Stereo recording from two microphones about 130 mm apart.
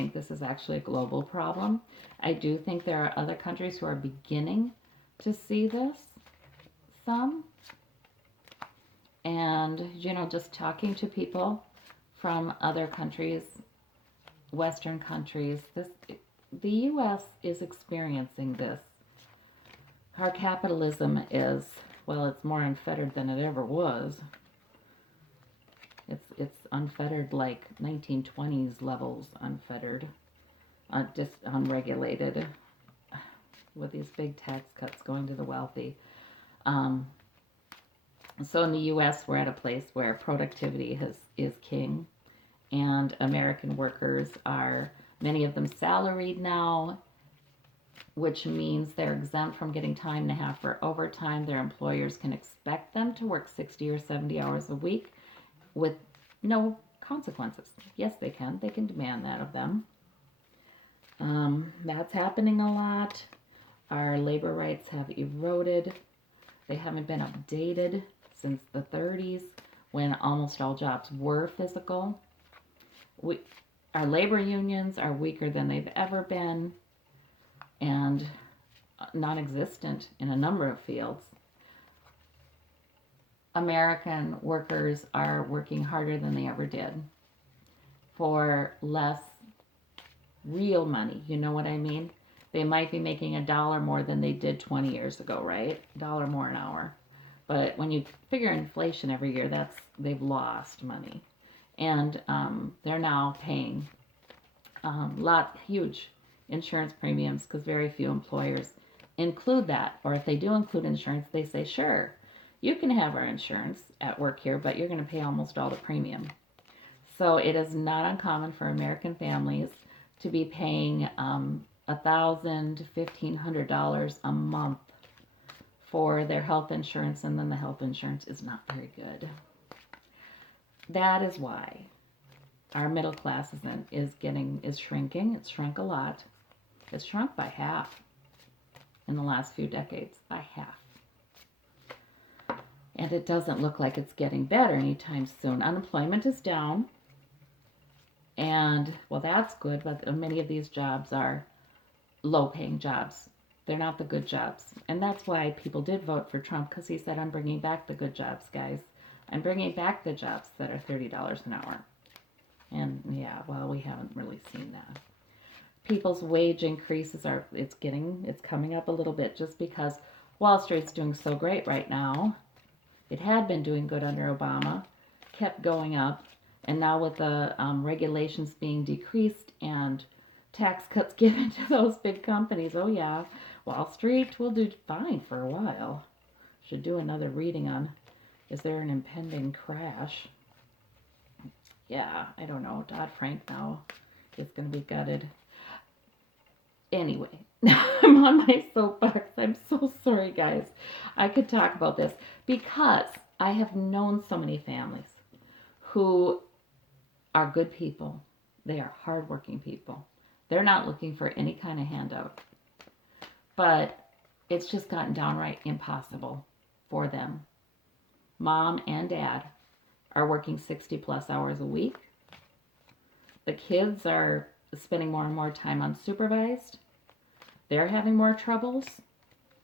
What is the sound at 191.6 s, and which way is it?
Speech, 45° left (ahead or behind).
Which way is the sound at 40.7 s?
45° left (ahead or behind).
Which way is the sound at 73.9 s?
45° left (ahead or behind).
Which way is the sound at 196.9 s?
45° left (ahead or behind).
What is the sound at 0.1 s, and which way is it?
Speech, 45° left (ahead or behind).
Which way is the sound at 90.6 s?
45° left (ahead or behind).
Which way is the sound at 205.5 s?
45° left (ahead or behind).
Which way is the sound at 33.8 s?
45° left (ahead or behind).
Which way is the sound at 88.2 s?
40° left (ahead or behind).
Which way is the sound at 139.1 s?
45° left (ahead or behind).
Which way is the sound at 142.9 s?
45° left (ahead or behind).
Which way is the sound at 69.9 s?
45° left (ahead or behind).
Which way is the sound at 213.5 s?
45° left (ahead or behind).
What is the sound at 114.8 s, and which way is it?
Speech, 45° left (ahead or behind).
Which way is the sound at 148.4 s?
45° left (ahead or behind).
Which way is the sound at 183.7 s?
45° left (ahead or behind).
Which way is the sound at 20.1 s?
45° left (ahead or behind).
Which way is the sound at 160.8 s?
45° left (ahead or behind).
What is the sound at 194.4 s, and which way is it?
Speech, 45° left (ahead or behind).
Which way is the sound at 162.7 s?
45° left (ahead or behind).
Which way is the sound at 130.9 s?
50° left (ahead or behind).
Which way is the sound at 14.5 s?
45° left (ahead or behind).